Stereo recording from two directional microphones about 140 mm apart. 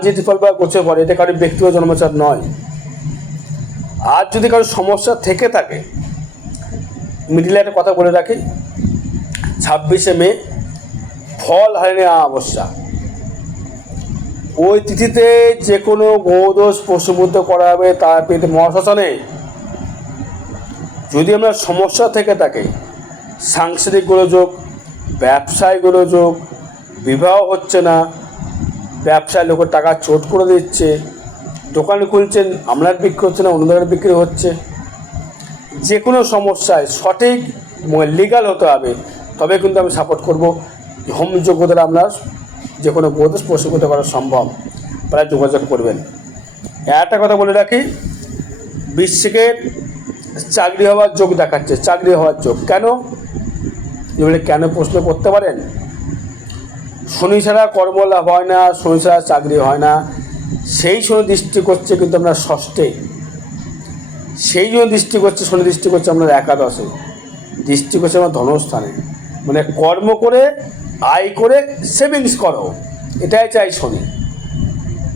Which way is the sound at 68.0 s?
20° left (ahead or behind).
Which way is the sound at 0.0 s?
15° left (ahead or behind).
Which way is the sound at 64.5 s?
20° left (ahead or behind).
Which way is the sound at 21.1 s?
15° left (ahead or behind).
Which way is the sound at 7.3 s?
15° left (ahead or behind).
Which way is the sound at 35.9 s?
15° left (ahead or behind).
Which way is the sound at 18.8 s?
20° left (ahead or behind).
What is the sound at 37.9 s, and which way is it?
A man's voice, 20° left (ahead or behind).